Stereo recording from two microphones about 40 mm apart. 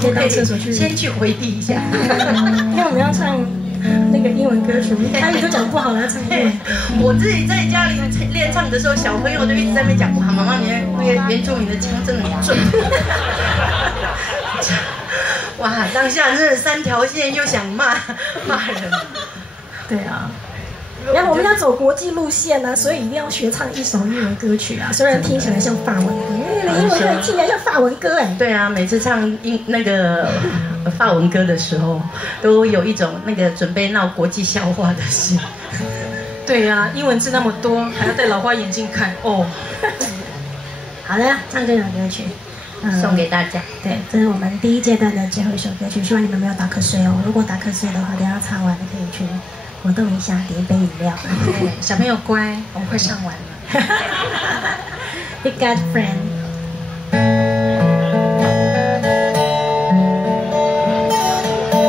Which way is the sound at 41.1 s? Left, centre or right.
Right.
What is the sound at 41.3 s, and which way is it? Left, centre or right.
A woman's voice, right.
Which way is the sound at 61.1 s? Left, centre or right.
Right.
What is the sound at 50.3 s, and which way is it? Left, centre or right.
A woman's voice, right.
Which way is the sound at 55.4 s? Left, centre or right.
Right.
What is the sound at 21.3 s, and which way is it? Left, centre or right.
A woman's voice, right.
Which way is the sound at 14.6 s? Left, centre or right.
Right.